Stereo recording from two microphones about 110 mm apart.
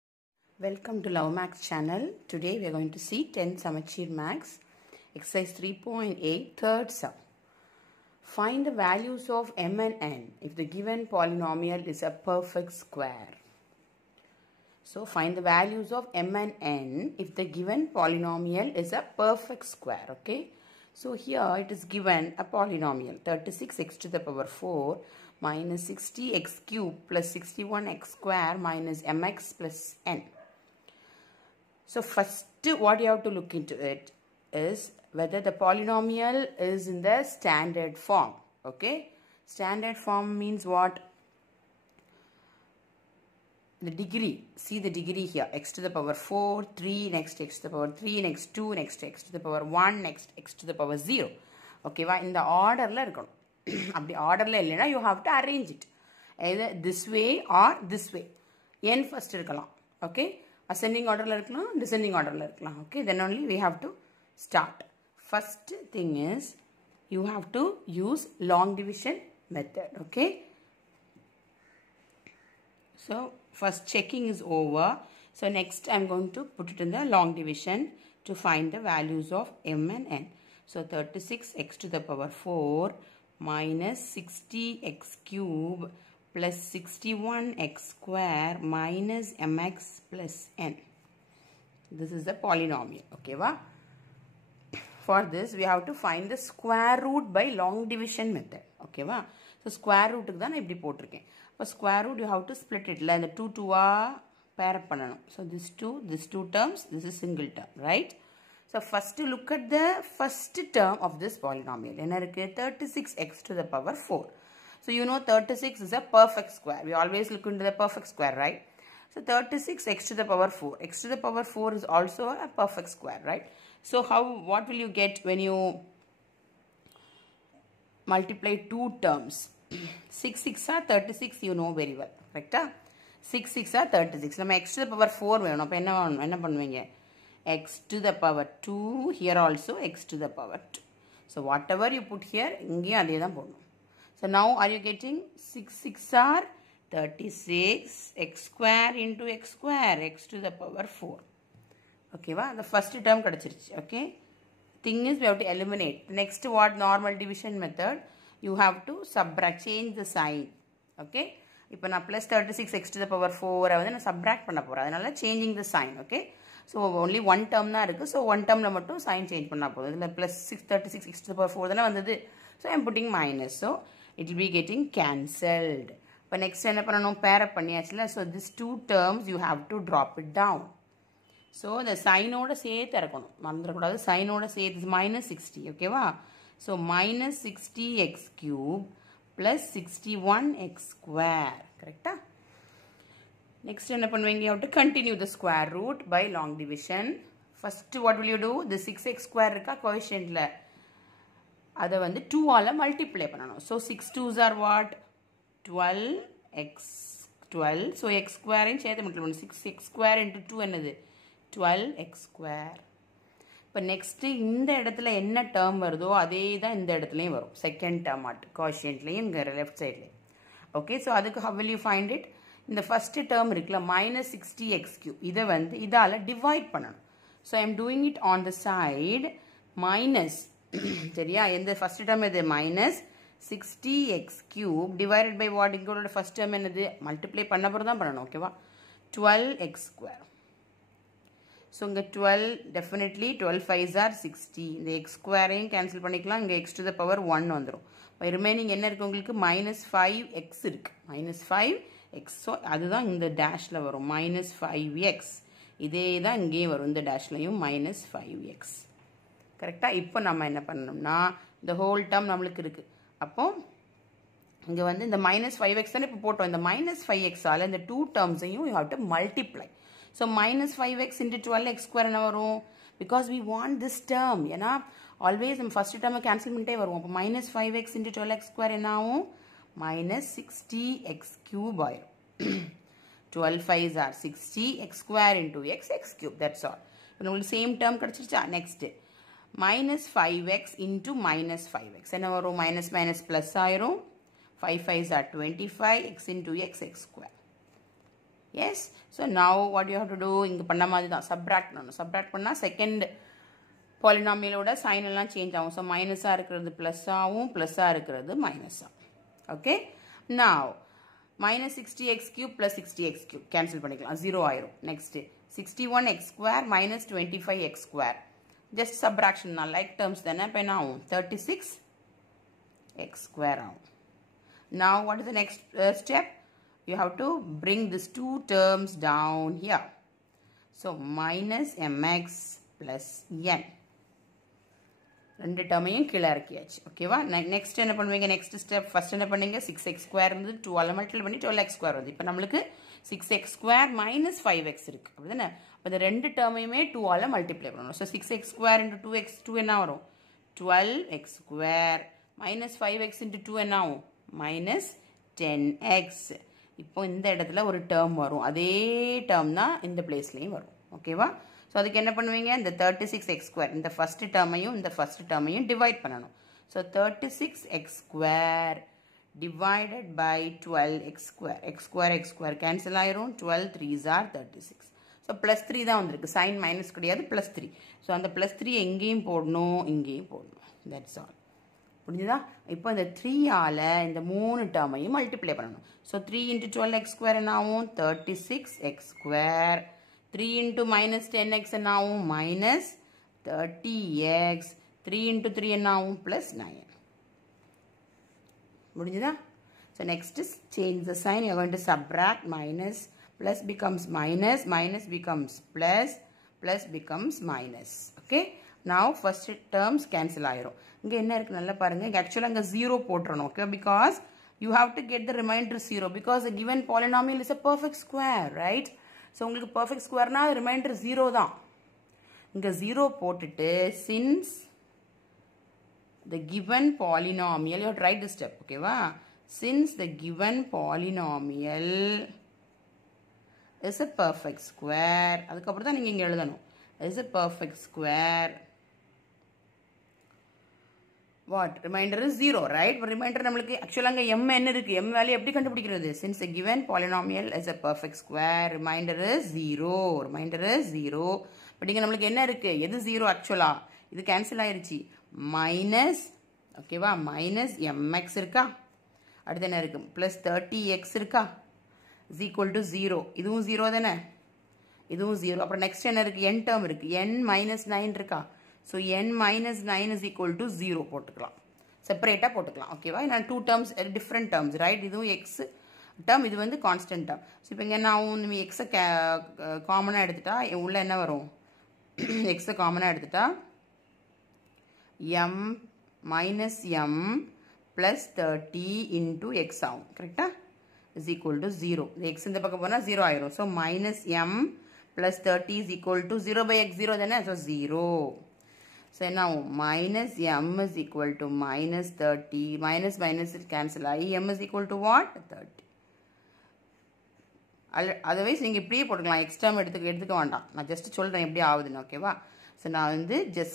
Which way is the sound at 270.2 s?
40° left (ahead or behind).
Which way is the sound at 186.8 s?
45° left (ahead or behind).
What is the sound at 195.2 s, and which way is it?
A woman's voice, 30° left (ahead or behind).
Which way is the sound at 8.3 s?
40° left (ahead or behind).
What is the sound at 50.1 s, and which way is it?
Speech, 45° left (ahead or behind).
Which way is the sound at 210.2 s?
50° left (ahead or behind).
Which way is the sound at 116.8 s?
30° left (ahead or behind).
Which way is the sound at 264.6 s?
35° left (ahead or behind).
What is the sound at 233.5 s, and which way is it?
A woman's voice, 30° left (ahead or behind).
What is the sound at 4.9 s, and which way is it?
A woman's voice, 40° left (ahead or behind).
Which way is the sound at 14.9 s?
40° left (ahead or behind).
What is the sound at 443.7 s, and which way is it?
A woman's voice, 20° left (ahead or behind).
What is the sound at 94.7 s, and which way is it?
A woman's voice, 30° left (ahead or behind).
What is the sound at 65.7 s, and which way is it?
A woman's voice, 40° left (ahead or behind).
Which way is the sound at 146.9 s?
70° left (ahead or behind).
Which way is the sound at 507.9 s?
30° left (ahead or behind).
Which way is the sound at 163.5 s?
25° left (ahead or behind).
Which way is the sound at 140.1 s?
50° left (ahead or behind).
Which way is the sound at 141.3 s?
40° left (ahead or behind).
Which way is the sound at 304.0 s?
35° left (ahead or behind).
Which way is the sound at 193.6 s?
50° left (ahead or behind).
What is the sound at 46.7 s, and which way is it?
Speech, 35° left (ahead or behind).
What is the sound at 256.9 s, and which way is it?
A woman's voice, 50° left (ahead or behind).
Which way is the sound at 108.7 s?
25° left (ahead or behind).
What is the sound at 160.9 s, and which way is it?
A woman's voice, 30° left (ahead or behind).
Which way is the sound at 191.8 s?
30° left (ahead or behind).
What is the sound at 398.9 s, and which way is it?
A woman's voice, 25° left (ahead or behind).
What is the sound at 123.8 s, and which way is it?
Speech, 65° left (ahead or behind).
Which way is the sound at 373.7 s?
35° left (ahead or behind).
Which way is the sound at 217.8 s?
25° left (ahead or behind).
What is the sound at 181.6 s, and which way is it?
A woman's voice, 40° left (ahead or behind).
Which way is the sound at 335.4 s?
35° left (ahead or behind).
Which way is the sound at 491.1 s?
30° left (ahead or behind).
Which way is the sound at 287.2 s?
40° left (ahead or behind).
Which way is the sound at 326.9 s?
35° left (ahead or behind).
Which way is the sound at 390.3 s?
45° left (ahead or behind).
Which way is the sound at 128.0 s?
45° left (ahead or behind).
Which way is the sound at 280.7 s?
35° left (ahead or behind).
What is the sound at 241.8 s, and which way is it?
A woman's voice, 30° left (ahead or behind).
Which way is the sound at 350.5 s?
50° left (ahead or behind).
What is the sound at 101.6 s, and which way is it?
A woman's voice, 40° left (ahead or behind).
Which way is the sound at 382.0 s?
25° left (ahead or behind).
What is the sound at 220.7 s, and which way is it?
A woman's voice, 20° left (ahead or behind).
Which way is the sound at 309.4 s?
30° left (ahead or behind).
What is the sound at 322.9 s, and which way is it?
A woman's voice, 35° left (ahead or behind).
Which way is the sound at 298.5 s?
35° left (ahead or behind).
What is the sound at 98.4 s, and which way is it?
Speech, 40° left (ahead or behind).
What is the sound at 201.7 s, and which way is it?
A woman's voice, 35° left (ahead or behind).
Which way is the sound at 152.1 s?
25° left (ahead or behind).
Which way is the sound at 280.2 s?
35° left (ahead or behind).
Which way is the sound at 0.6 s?
30° left (ahead or behind).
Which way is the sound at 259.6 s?
25° left (ahead or behind).